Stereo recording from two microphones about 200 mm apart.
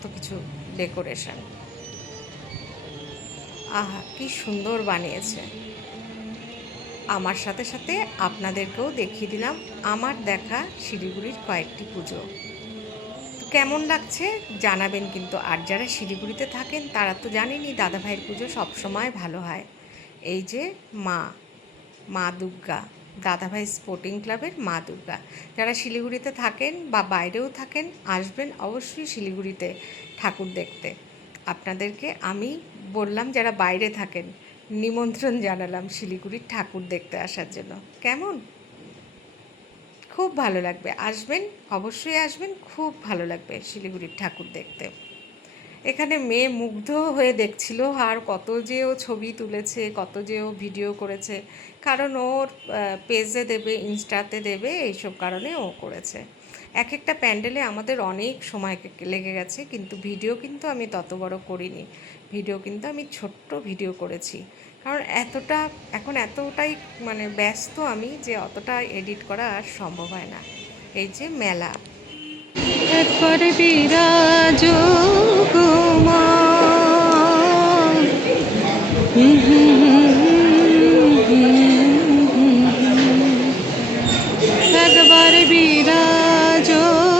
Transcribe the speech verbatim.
কিছু ডেকোরেশন। আহা, কি সুন্দর বানিয়েছে। আমার সাথে সাথে আপনাদেরকেও দেখিয়ে দিলাম আমার দেখা শিলিগুড়ির কয়েকটি পুজো। তো কেমন লাগছে জানাবেন কিন্তু। আর যারা শিলিগুড়িতে থাকেন তারা তো জানেনই দাদাভাইয়ের পুজো সবসময় ভালো হয়। এই যে মা মা দুর্গা, দাদাভাই স্পোর্টিং ক্লাবের মা দুর্গা। যারা শিলিগুড়িতে থাকেন বা বাইরেও থাকেন আসবেন অবশ্যই শিলিগুড়িতে ঠাকুর দেখতে। আপনাদেরকে আমি বললাম যারা বাইরে থাকেন নিমন্ত্রণ জানালাম শিলিগুড়ির ঠাকুর দেখতে আসার জন্য। কেমন? খুব ভালো লাগবে, আসবেন, অবশ্যই আসবেন, খুব ভালো লাগবে শিলিগুড়ির ঠাকুর দেখতে। এখানে মেয়ে মুগ্ধ হয়ে দেখছিল আর কত যে ও ছবি তুলেছে, কত যে ও ভিডিও করেছে, কারণ ওর পেজে দেবে, ইনস্টাতে দেবে, এইসব কারণে ও করেছে। এক একটা প্যান্ডেলে আমাদের অনেক সময় লেগে গেছে, কিন্তু ভিডিও কিন্তু আমি তত বড় করিনি। ভিডিও কিন্তু আমি ছোট্ট ভিডিও করেছি, কারণ এতটা এখন এতটাই মানে ব্যস্ত আমি যে অতটা এডিট করা আর সম্ভব হয় না। এই যে মেলা, একবার বিরাজ মা, একবার বিরাজ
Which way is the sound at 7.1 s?
15° left (ahead or behind).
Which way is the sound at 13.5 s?
15° left (ahead or behind).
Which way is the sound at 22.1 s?
15° left (ahead or behind).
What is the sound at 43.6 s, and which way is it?
Speech, 15° left (ahead or behind).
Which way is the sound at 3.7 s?
15° left (ahead or behind).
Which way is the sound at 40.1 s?
15° left (ahead or behind).